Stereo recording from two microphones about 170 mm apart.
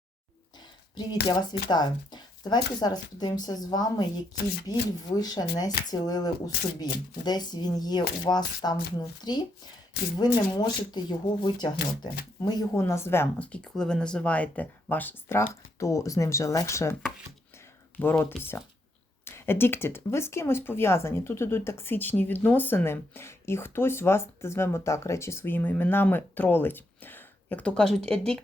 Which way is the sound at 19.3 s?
15° left (ahead or behind).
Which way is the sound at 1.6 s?
25° left (ahead or behind).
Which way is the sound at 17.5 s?
10° left (ahead or behind).